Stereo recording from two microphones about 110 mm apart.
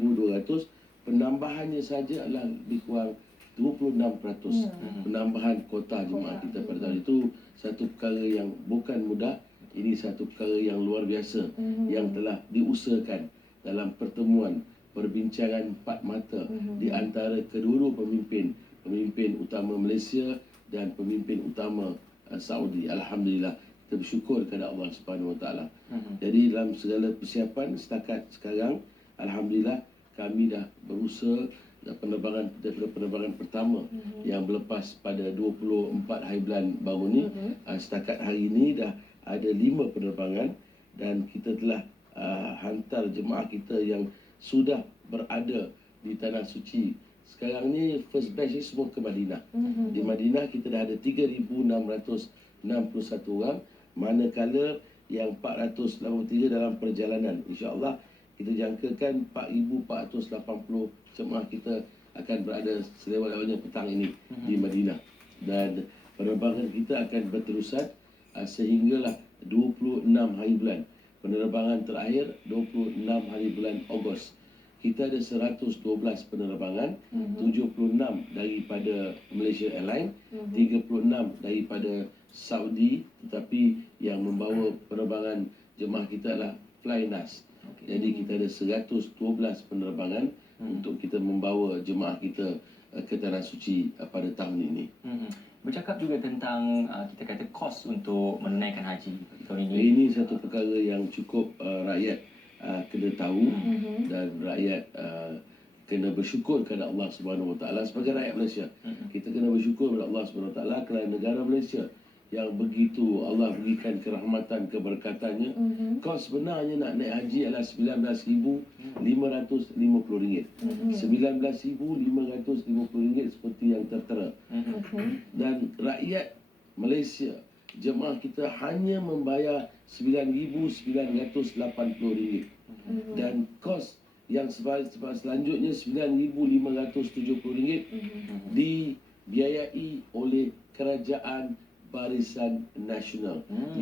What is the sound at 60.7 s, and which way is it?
A man's voice, 20° left (ahead or behind).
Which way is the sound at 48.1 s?
20° left (ahead or behind).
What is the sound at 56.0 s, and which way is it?
A man's voice, 25° left (ahead or behind).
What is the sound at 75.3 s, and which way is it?
Speech, 20° left (ahead or behind).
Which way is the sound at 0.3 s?
20° left (ahead or behind).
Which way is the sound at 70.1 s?
20° left (ahead or behind).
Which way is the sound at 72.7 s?
Centre (ahead or behind).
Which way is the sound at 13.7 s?
20° left (ahead or behind).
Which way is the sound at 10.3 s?
20° left (ahead or behind).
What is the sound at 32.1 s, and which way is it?
Speech, 20° left (ahead or behind).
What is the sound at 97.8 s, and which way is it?
A man's voice, 20° left (ahead or behind).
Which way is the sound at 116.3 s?
15° left (ahead or behind).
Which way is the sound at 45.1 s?
20° left (ahead or behind).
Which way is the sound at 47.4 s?
25° left (ahead or behind).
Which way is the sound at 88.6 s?
20° left (ahead or behind).